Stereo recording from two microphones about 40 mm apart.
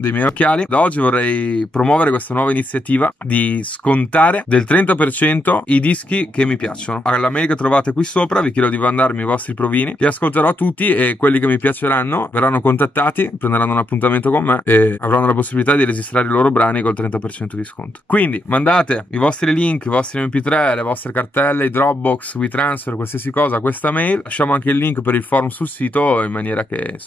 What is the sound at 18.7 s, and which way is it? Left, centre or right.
Speech, left.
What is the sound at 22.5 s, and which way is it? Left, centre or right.
Speech, left.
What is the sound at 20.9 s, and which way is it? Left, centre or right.
Speech, left.